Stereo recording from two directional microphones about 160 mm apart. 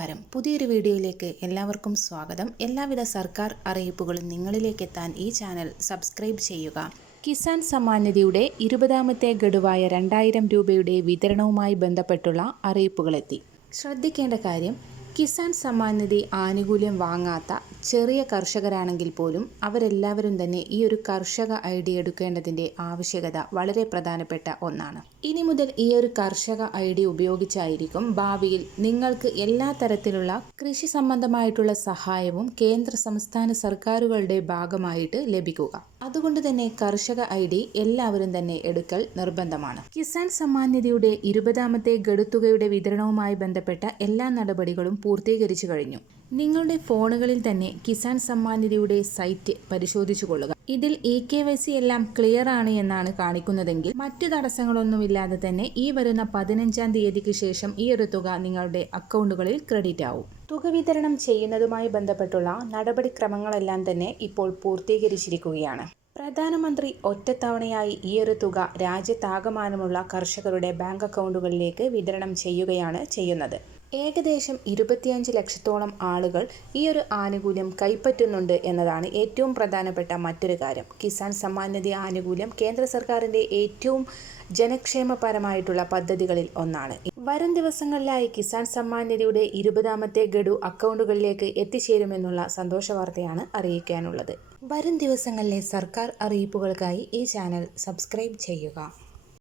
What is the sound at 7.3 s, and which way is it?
A woman's voice, 45° right (ahead or behind).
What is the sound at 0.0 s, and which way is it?
A woman's voice, 10° right (ahead or behind).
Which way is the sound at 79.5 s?
20° right (ahead or behind).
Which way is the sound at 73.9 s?
25° right (ahead or behind).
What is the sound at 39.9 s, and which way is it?
A woman's voice, 20° right (ahead or behind).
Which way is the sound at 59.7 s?
30° right (ahead or behind).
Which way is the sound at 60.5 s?
15° right (ahead or behind).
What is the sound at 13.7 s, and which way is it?
Speech, 20° right (ahead or behind).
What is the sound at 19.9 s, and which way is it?
A woman's voice, 20° right (ahead or behind).